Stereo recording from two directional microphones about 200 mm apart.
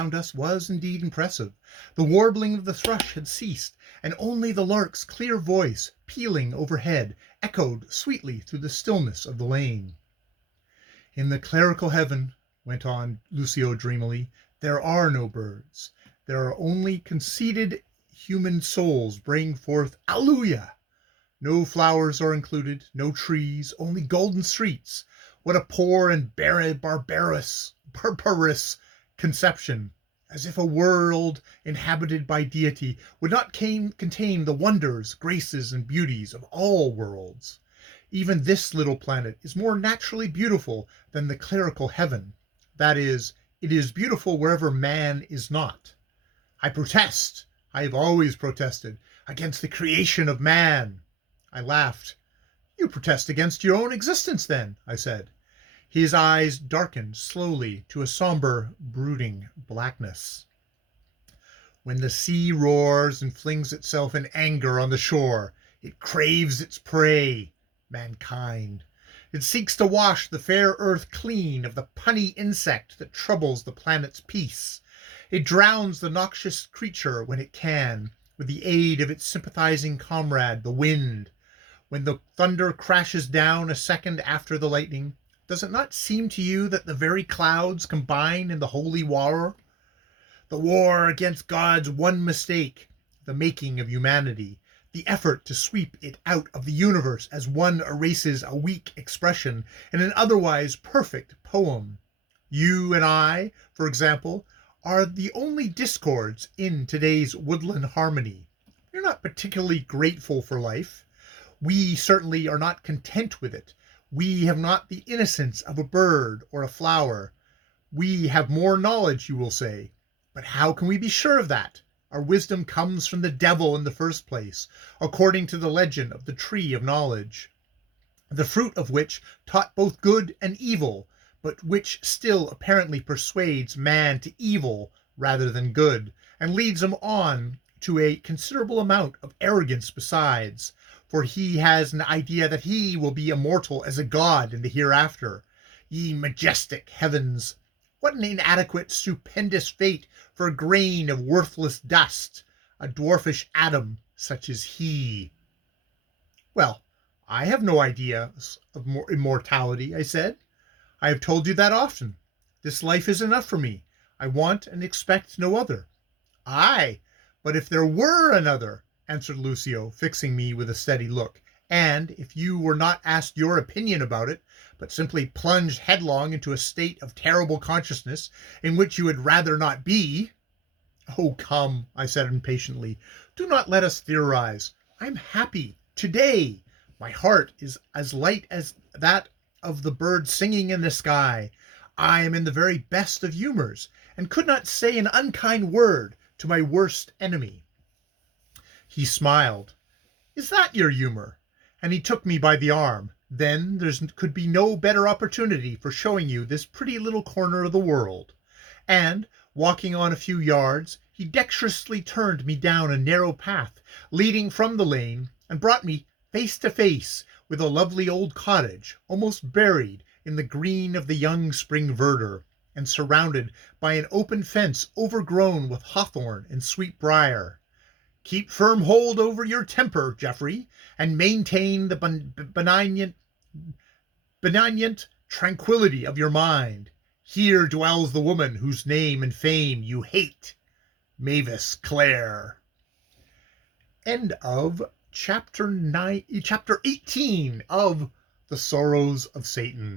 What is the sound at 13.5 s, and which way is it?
Speech, 20° right (ahead or behind).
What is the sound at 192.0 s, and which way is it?
Speech, 20° right (ahead or behind).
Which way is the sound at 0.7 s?
15° right (ahead or behind).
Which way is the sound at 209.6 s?
10° right (ahead or behind).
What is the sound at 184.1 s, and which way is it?
Speech, 25° right (ahead or behind).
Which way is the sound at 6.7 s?
20° right (ahead or behind).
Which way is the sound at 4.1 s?
25° right (ahead or behind).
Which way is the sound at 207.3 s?
25° right (ahead or behind).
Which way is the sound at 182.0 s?
10° right (ahead or behind).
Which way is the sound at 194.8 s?
15° right (ahead or behind).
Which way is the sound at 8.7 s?
25° right (ahead or behind).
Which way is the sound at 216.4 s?
10° right (ahead or behind).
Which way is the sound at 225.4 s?
10° right (ahead or behind).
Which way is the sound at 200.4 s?
10° right (ahead or behind).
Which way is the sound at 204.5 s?
10° right (ahead or behind).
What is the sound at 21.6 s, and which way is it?
Speech, 25° right (ahead or behind).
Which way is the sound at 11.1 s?
20° right (ahead or behind).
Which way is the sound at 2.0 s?
25° right (ahead or behind).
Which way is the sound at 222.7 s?
10° right (ahead or behind).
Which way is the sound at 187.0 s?
15° right (ahead or behind).